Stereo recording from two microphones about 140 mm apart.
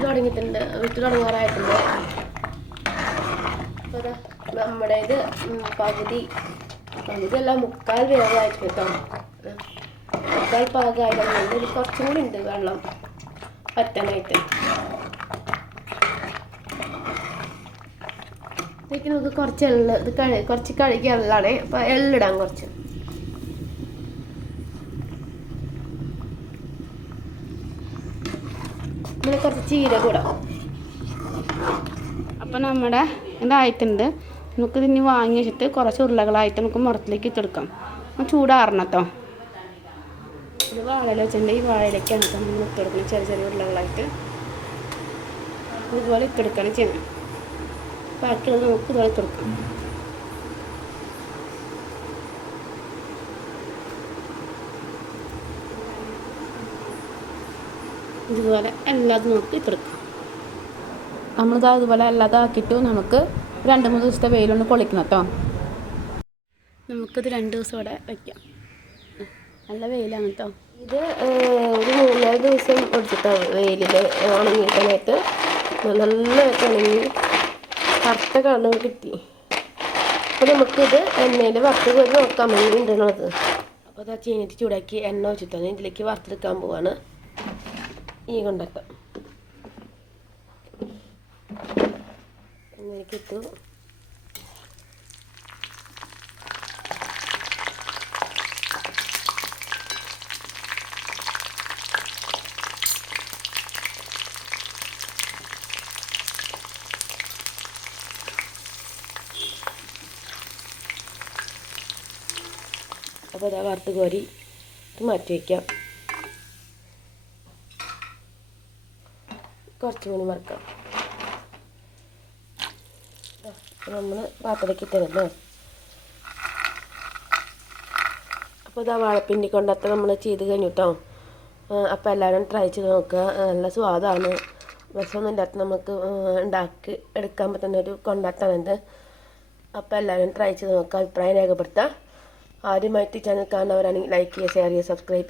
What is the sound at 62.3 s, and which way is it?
A woman's voice, 45° right (ahead or behind).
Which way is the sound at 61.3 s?
40° right (ahead or behind).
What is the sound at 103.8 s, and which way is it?
Frying, 5° left (ahead or behind).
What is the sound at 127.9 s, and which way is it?
A woman's voice, 5° right (ahead or behind).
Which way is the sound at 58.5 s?
50° right (ahead or behind).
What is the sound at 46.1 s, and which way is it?
Speech, 45° right (ahead or behind).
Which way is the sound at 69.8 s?
15° left (ahead or behind).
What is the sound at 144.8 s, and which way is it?
A woman's voice, 5° left (ahead or behind).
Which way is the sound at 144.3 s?
5° right (ahead or behind).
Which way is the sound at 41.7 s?
60° right (ahead or behind).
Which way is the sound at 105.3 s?
5° left (ahead or behind).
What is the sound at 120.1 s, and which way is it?
Speech, 30° left (ahead or behind).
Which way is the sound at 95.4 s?
10° left (ahead or behind).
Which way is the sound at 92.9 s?
15° right (ahead or behind).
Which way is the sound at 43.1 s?
55° right (ahead or behind).